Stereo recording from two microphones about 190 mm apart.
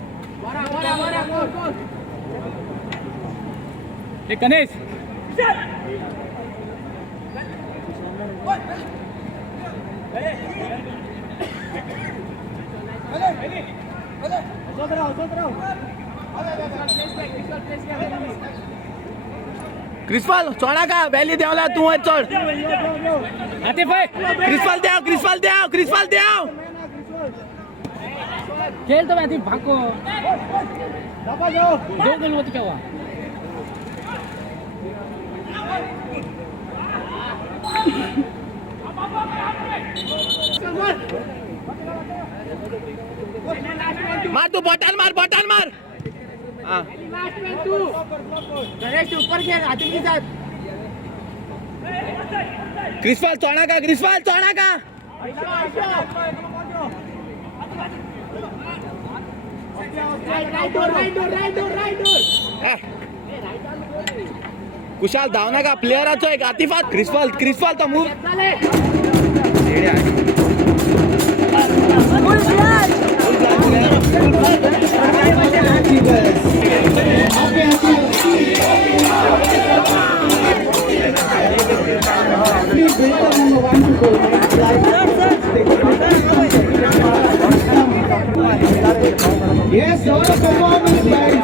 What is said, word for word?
एक गणेश क्रिस्पाल चोड़ा का वैली देवला तू है चोड़ आतिफ भाई क्रिस्पाल दे आओ क्रिस्पाल दे आओ क्रिस्पाल दे आओ खेल तो आतिफ भागो दबा जाओ दो गोल मत क्या हुआ मार तू बटन मार बटन मार हाँ लास्ट में तू गणेश ऊपर खेल आतिफ के साथ क्रिस्पाल चौड़ा का क्रिस्पाल चौड़ा का कुशाल धावना का प्लेयर आछो एक आतिफ क्रिस्पाल क्रिस्पाल तो move Yes, all the performance by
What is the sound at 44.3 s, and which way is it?
Speech, 45° right (ahead or behind).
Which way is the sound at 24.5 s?
40° right (ahead or behind).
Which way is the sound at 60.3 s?
35° left (ahead or behind).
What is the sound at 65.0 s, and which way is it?
A man's voice, 50° right (ahead or behind).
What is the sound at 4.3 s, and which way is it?
Speech, 70° right (ahead or behind).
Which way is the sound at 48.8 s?
70° right (ahead or behind).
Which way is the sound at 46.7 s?
40° right (ahead or behind).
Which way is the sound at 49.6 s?
90° right.